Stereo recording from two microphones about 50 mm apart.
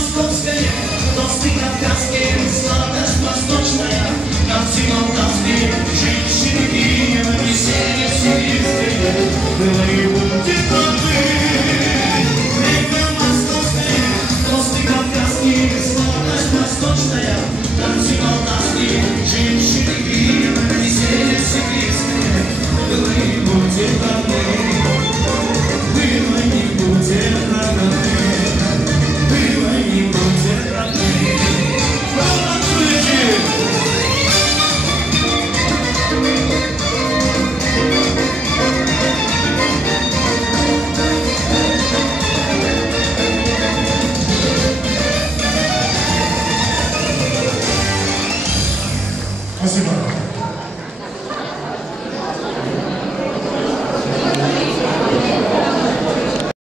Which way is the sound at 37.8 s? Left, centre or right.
Centre.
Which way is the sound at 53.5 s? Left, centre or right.
Centre.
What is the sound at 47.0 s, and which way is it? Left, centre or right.
Music, right.